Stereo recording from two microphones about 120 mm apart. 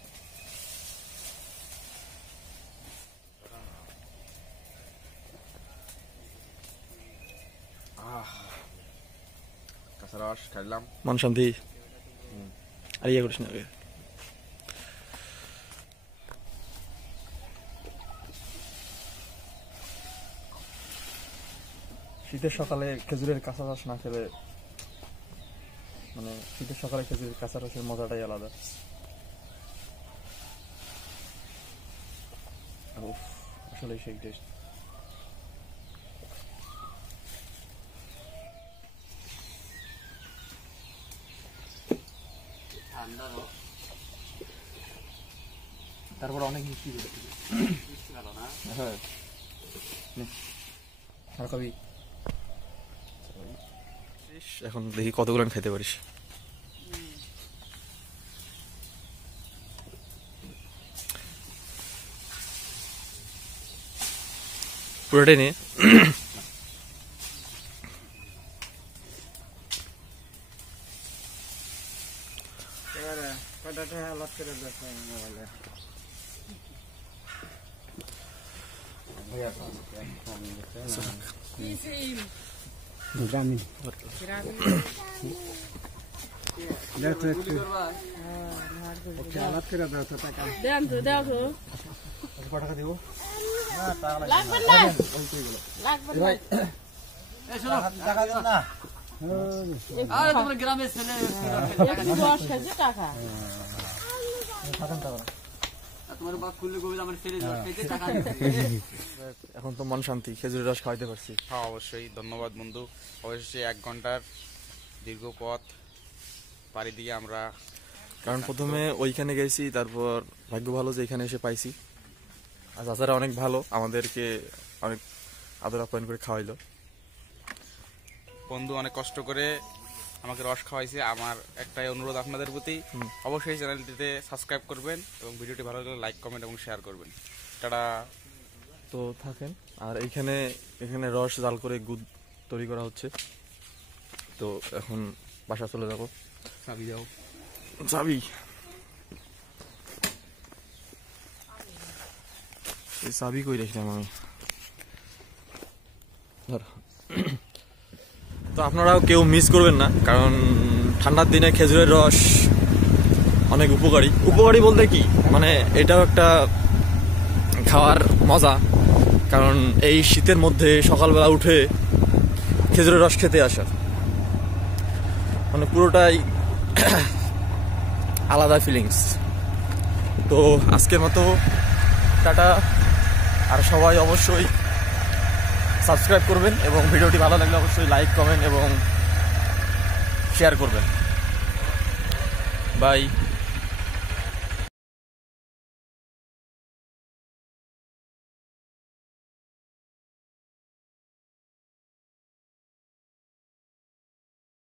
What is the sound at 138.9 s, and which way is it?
Speech, 25° right (ahead or behind).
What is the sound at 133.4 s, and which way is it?
Speech, 25° left (ahead or behind).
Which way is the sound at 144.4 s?
10° right (ahead or behind).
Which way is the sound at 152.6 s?
5° left (ahead or behind).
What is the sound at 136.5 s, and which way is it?
Speech, 25° left (ahead or behind).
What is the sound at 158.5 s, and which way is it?
Speech, 5° left (ahead or behind).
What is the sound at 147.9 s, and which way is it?
Speech, 15° left (ahead or behind).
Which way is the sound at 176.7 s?
Centre (ahead or behind).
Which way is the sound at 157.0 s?
5° right (ahead or behind).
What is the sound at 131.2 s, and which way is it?
Speech, 20° left (ahead or behind).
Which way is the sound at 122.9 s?
20° right (ahead or behind).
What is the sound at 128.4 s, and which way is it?
Speech, 40° left (ahead or behind).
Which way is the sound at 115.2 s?
5° left (ahead or behind).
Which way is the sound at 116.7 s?
40° left (ahead or behind).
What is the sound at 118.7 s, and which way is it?
Speech, 15° right (ahead or behind).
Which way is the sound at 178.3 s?
15° right (ahead or behind).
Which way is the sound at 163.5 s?
Centre (ahead or behind).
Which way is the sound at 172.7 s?
5° right (ahead or behind).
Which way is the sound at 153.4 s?
Centre (ahead or behind).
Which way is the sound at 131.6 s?
35° left (ahead or behind).